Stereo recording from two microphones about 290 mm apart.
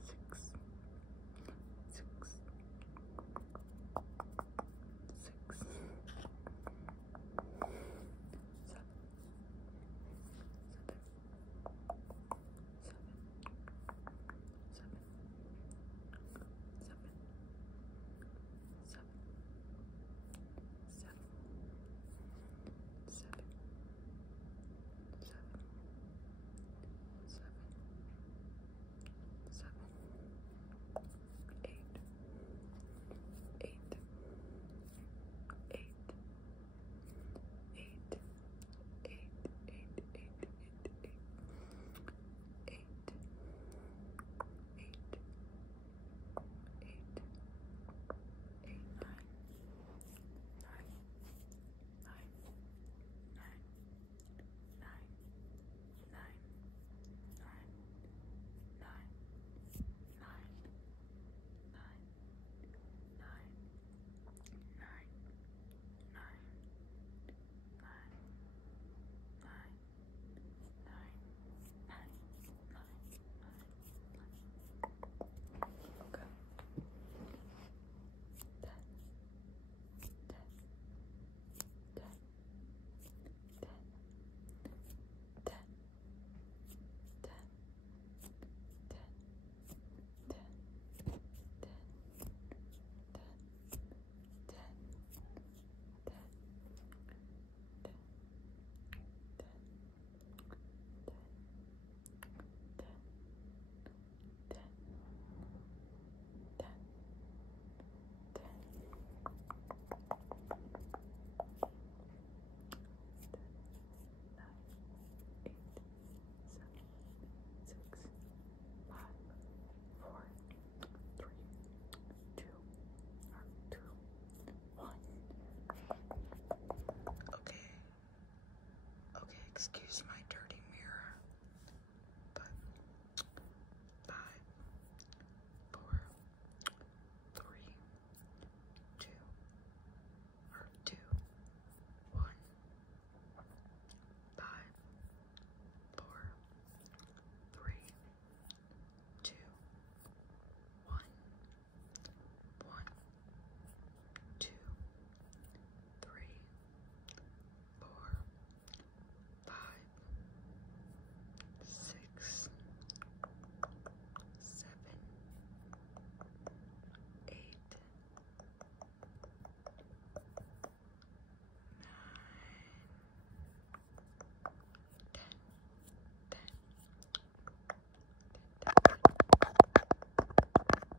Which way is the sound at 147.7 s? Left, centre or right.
Centre.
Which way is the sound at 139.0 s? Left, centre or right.
Centre.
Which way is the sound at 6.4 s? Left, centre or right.
Centre.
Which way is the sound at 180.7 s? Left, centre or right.
Centre.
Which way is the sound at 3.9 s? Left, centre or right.
Centre.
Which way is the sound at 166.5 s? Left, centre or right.
Centre.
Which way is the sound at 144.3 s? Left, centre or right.
Centre.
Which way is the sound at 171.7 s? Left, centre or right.
Centre.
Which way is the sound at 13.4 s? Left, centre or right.
Centre.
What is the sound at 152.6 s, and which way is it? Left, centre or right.
Whispering, centre.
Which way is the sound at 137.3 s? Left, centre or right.
Centre.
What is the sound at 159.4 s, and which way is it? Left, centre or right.
Whispering, centre.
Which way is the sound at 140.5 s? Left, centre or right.
Centre.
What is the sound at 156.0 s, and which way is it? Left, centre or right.
Whispering, centre.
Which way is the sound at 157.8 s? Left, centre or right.
Centre.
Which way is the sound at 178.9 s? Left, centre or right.
Centre.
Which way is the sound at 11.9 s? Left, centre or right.
Centre.